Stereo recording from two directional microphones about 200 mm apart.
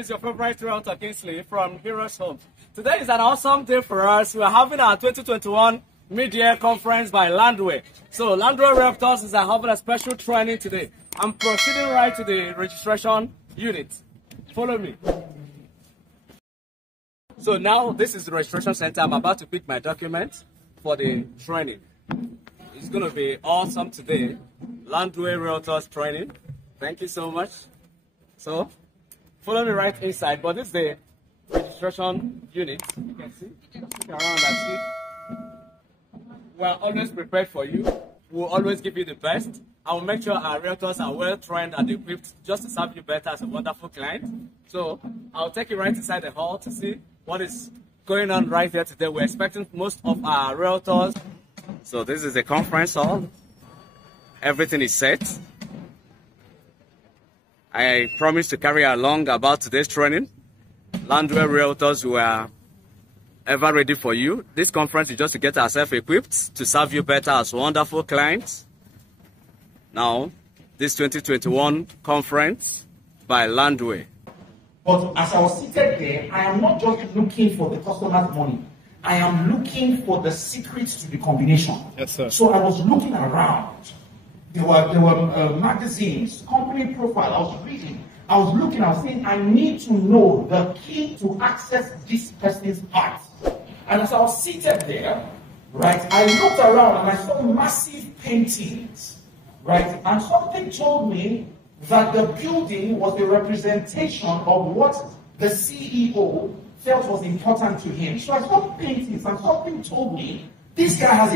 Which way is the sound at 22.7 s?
30° right (ahead or behind).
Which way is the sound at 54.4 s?
5° right (ahead or behind).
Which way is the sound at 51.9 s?
5° right (ahead or behind).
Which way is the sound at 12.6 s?
25° right (ahead or behind).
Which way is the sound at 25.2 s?
10° right (ahead or behind).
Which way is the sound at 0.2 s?
25° right (ahead or behind).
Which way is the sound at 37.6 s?
Centre (ahead or behind).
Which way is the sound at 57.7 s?
5° right (ahead or behind).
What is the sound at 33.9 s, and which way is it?
Bell, centre (ahead or behind).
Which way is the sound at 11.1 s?
Centre (ahead or behind).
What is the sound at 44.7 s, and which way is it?
Speech, 5° right (ahead or behind).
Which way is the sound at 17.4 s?
35° right (ahead or behind).